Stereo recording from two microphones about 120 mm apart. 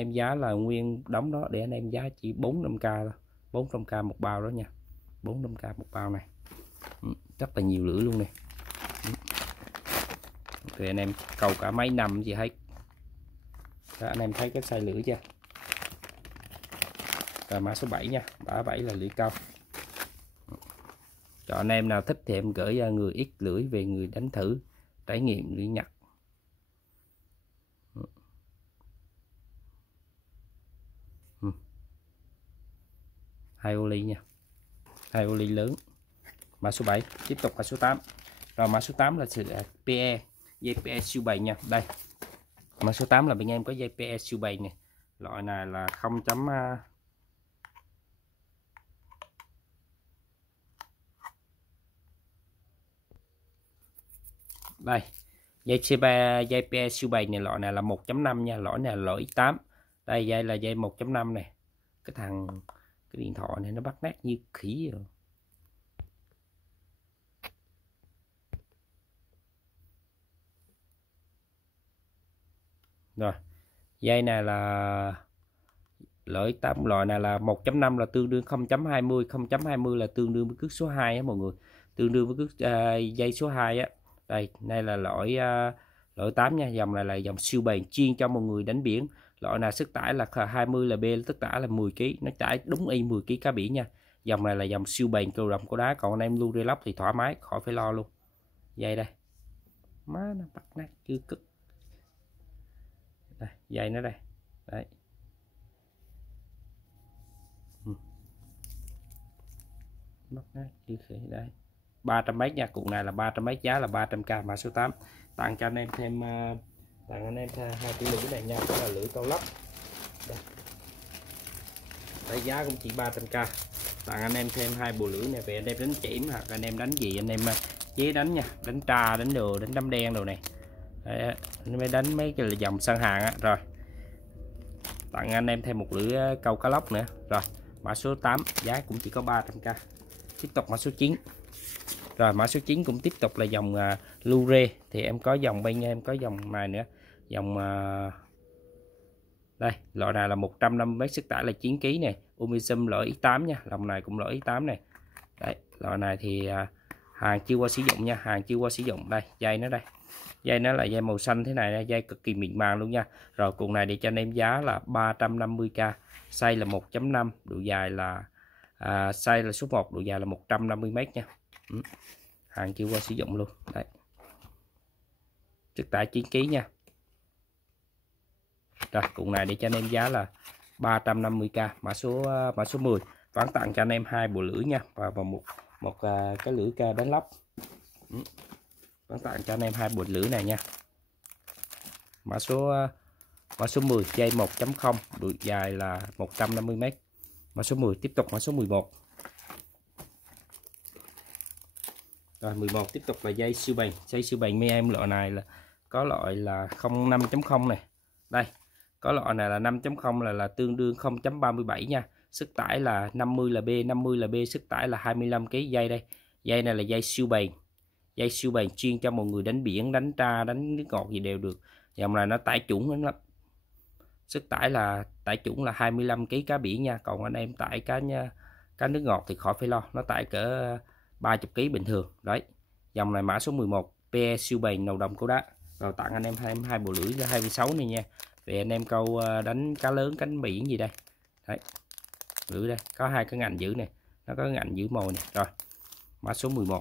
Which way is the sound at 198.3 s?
45° right (ahead or behind).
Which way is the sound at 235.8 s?
35° left (ahead or behind).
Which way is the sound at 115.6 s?
25° left (ahead or behind).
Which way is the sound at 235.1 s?
20° left (ahead or behind).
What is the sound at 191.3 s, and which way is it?
Crumpling, 10° left (ahead or behind).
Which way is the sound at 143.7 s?
25° left (ahead or behind).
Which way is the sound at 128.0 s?
30° left (ahead or behind).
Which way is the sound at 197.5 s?
45° left (ahead or behind).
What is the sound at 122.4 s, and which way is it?
Speech, 20° left (ahead or behind).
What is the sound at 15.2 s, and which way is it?
Crumpling, 5° right (ahead or behind).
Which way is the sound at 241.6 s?
25° left (ahead or behind).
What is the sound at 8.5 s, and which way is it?
Crumpling, 5° right (ahead or behind).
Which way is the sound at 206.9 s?
55° left (ahead or behind).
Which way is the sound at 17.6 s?
40° left (ahead or behind).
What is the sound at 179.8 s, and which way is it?
Speech, 10° left (ahead or behind).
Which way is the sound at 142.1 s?
55° left (ahead or behind).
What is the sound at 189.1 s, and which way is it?
Speech, 30° left (ahead or behind).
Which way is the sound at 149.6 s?
5° left (ahead or behind).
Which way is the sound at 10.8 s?
5° left (ahead or behind).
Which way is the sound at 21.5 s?
15° left (ahead or behind).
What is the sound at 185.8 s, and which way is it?
Speech, 55° left (ahead or behind).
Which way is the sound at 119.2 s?
30° left (ahead or behind).